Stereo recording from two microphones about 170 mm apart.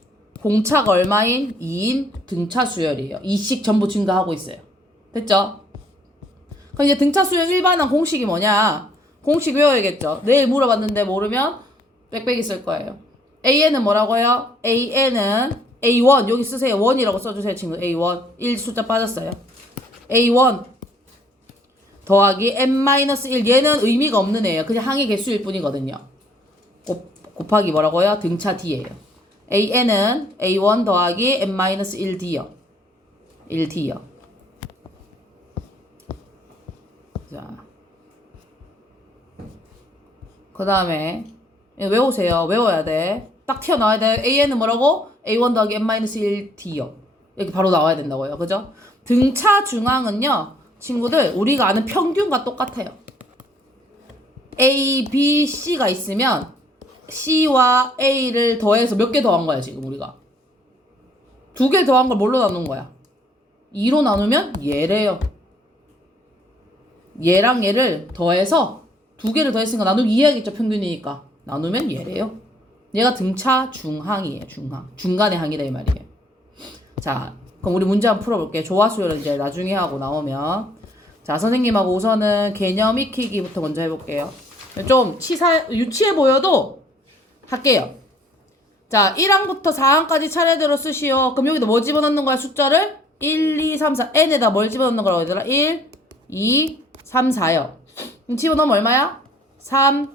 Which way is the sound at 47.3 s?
20° right (ahead or behind).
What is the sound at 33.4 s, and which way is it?
A woman's voice, 15° right (ahead or behind).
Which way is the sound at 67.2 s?
15° right (ahead or behind).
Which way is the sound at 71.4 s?
20° right (ahead or behind).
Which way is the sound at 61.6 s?
15° right (ahead or behind).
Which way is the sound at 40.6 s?
15° right (ahead or behind).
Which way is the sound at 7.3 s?
20° right (ahead or behind).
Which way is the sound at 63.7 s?
25° right (ahead or behind).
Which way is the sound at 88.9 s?
20° left (ahead or behind).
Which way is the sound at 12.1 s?
25° right (ahead or behind).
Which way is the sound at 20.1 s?
15° right (ahead or behind).